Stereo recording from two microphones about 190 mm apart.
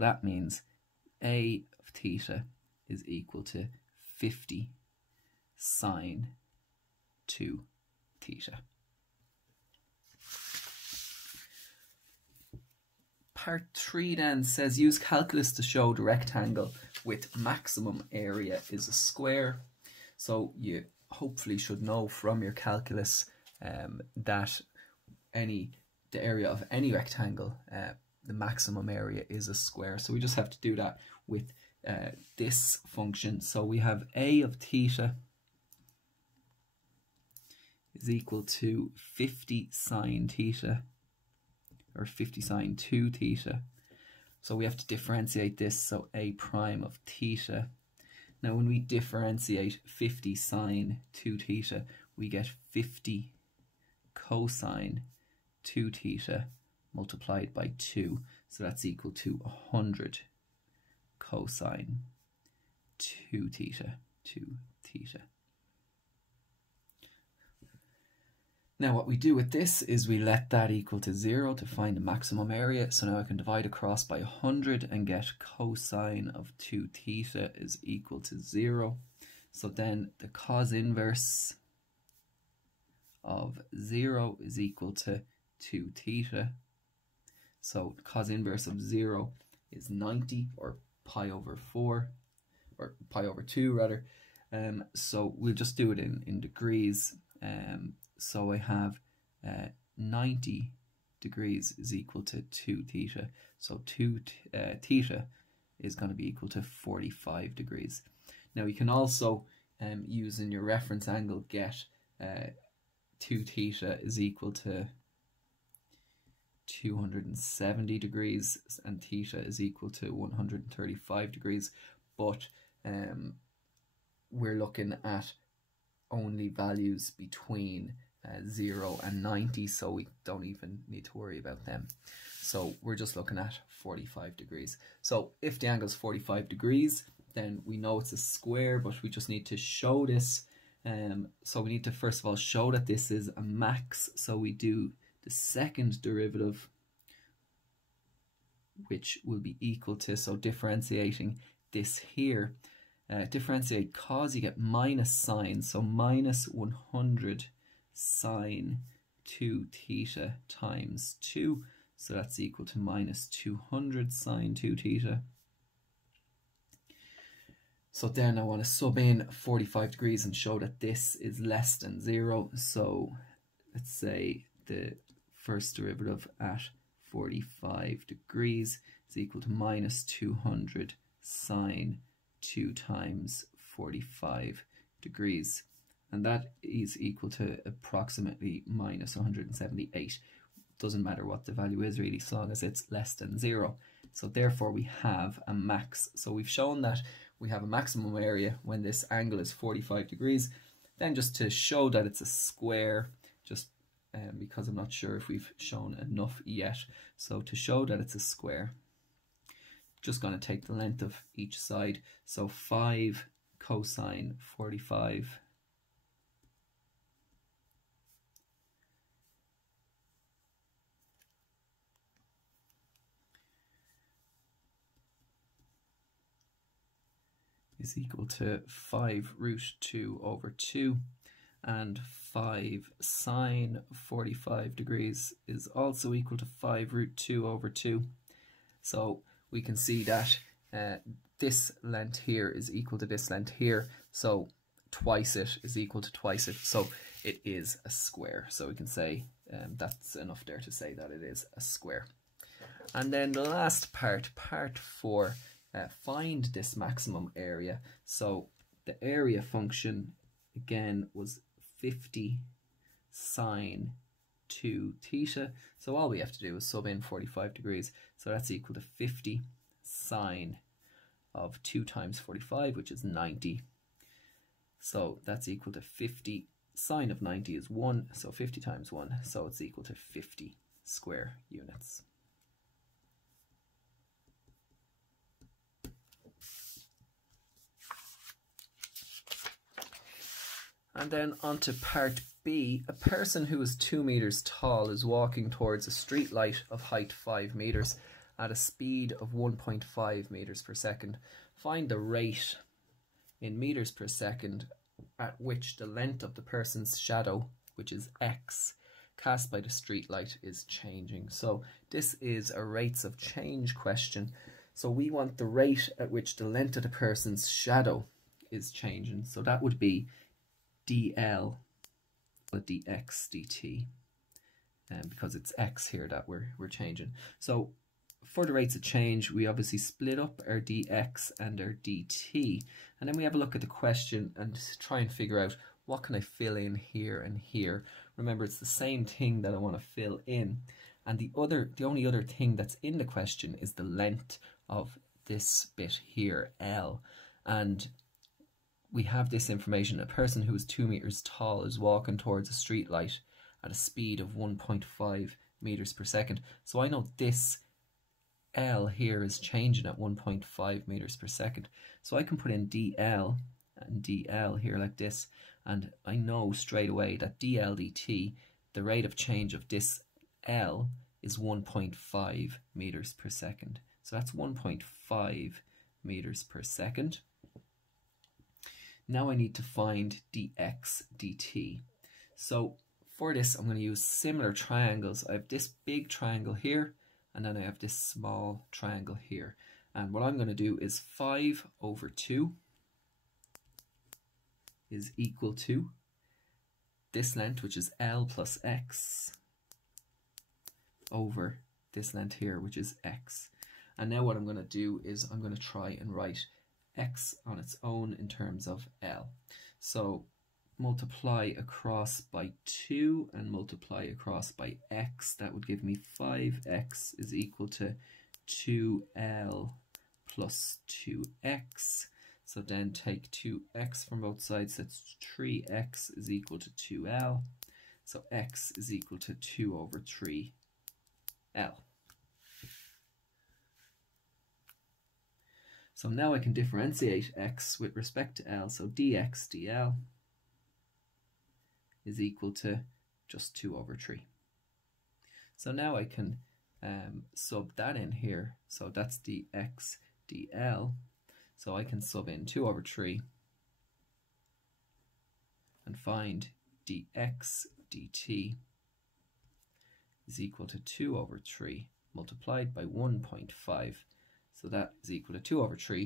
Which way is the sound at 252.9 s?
10° left (ahead or behind).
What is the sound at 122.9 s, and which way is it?
Speech, 20° left (ahead or behind).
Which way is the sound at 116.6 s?
35° left (ahead or behind).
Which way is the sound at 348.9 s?
35° left (ahead or behind).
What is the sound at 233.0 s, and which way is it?
Speech, 35° left (ahead or behind).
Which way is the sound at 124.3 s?
20° left (ahead or behind).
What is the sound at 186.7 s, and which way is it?
Speech, 40° left (ahead or behind).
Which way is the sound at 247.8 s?
30° left (ahead or behind).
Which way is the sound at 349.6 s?
35° left (ahead or behind).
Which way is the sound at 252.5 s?
15° left (ahead or behind).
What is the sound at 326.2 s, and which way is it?
Speech, 30° left (ahead or behind).